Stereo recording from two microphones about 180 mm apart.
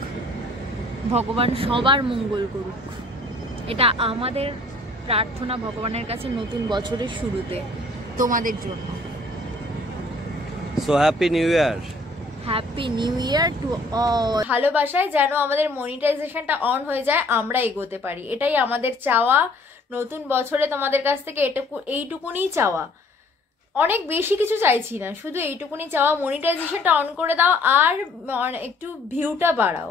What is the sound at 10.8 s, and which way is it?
Speech, centre (ahead or behind).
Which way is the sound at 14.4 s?
10° right (ahead or behind).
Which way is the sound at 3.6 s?
30° right (ahead or behind).